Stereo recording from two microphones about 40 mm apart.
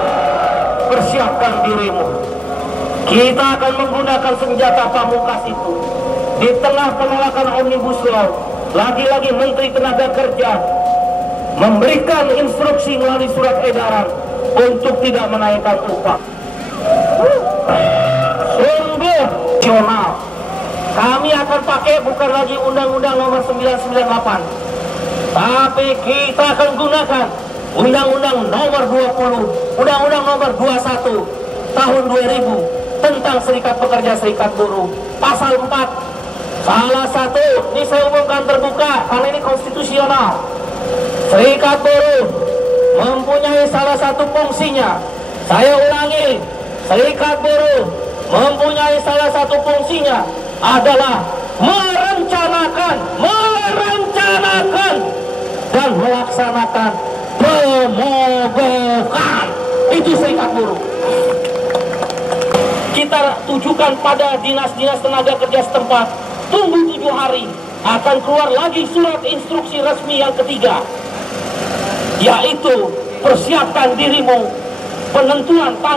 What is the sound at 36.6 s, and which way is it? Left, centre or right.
A man's voice, left.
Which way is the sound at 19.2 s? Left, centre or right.
Left.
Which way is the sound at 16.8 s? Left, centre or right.
Left.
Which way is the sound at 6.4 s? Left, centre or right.
Left.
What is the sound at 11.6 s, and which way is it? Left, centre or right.
A man's voice, left.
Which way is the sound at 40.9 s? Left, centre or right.
Left.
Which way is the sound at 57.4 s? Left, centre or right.
Left.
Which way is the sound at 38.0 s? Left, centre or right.
Left.